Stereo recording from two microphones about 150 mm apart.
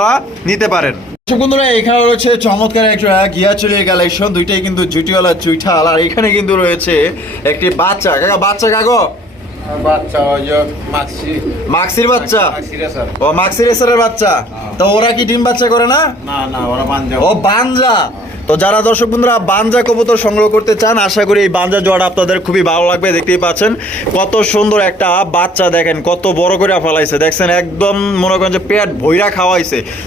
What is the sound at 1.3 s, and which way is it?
A man's voice, 40° left (ahead or behind).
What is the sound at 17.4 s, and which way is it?
A man's voice, 30° left (ahead or behind).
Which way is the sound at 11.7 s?
20° left (ahead or behind).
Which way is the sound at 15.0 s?
30° left (ahead or behind).